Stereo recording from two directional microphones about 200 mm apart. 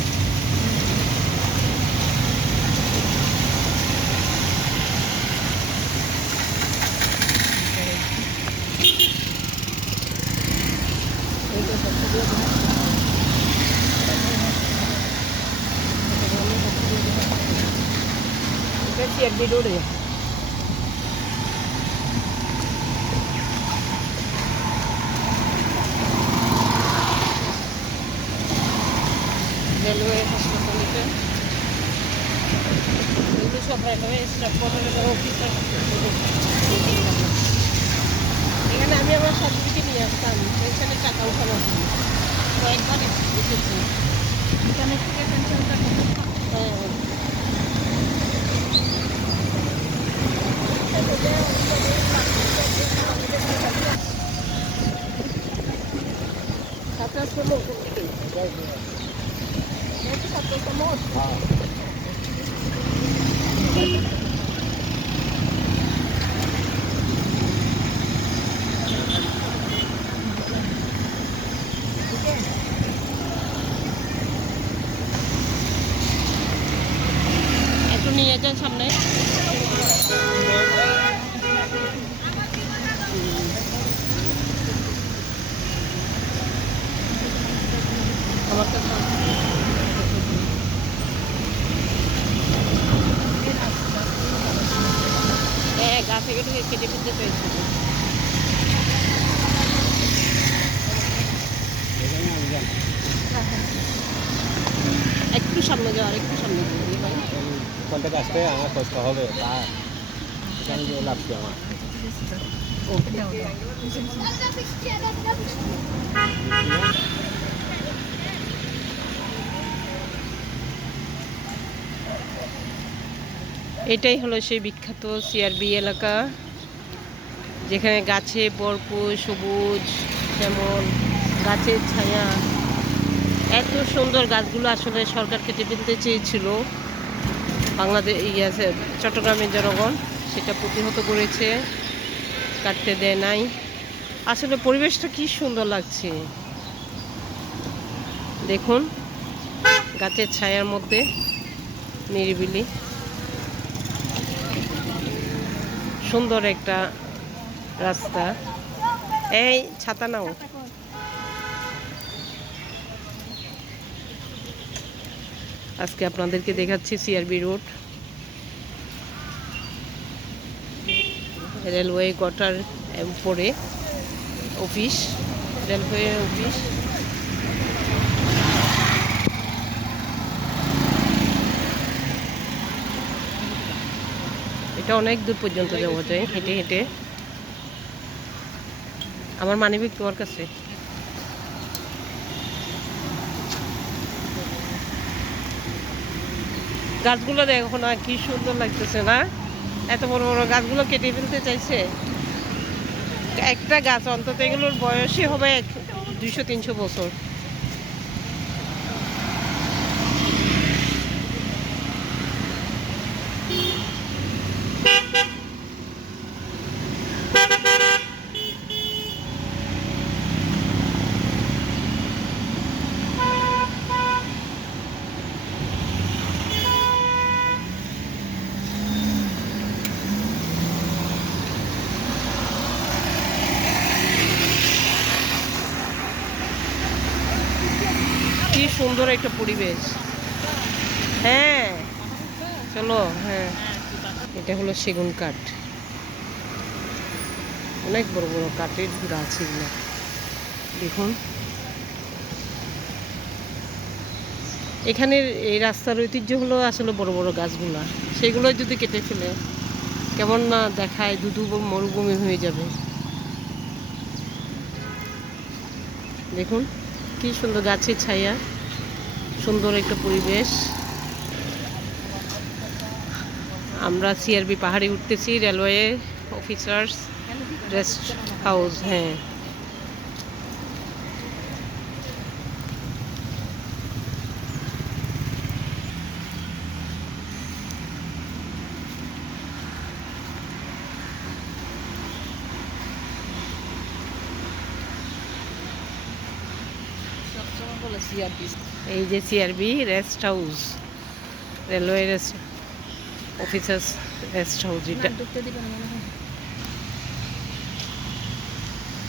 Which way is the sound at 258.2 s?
Centre (ahead or behind).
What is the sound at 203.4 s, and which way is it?
Speech, centre (ahead or behind).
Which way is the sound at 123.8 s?
Centre (ahead or behind).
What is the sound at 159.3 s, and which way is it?
Speech, 10° left (ahead or behind).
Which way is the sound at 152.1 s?
5° left (ahead or behind).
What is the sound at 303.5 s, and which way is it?
Speech, centre (ahead or behind).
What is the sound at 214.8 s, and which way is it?
Car, 35° left (ahead or behind).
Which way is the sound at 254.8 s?
Centre (ahead or behind).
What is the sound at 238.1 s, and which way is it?
Vehicle, 45° left (ahead or behind).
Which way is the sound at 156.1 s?
5° left (ahead or behind).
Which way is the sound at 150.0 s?
5° left (ahead or behind).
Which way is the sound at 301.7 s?
5° left (ahead or behind).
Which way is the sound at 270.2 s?
5° left (ahead or behind).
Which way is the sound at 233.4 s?
50° left (ahead or behind).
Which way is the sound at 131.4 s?
10° left (ahead or behind).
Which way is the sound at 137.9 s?
Centre (ahead or behind).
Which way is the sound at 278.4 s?
Centre (ahead or behind).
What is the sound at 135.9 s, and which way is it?
Speech, 5° right (ahead or behind).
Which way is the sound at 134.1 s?
10° left (ahead or behind).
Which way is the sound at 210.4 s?
45° right (ahead or behind).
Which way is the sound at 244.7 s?
Centre (ahead or behind).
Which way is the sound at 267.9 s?
5° left (ahead or behind).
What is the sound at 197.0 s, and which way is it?
Speech, centre (ahead or behind).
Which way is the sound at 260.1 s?
5° right (ahead or behind).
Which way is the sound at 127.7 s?
Centre (ahead or behind).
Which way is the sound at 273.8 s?
Centre (ahead or behind).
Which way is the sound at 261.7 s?
Centre (ahead or behind).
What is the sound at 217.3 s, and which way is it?
Car, 25° left (ahead or behind).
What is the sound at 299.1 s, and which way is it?
Speech, 5° left (ahead or behind).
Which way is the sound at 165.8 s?
5° left (ahead or behind).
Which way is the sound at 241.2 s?
15° left (ahead or behind).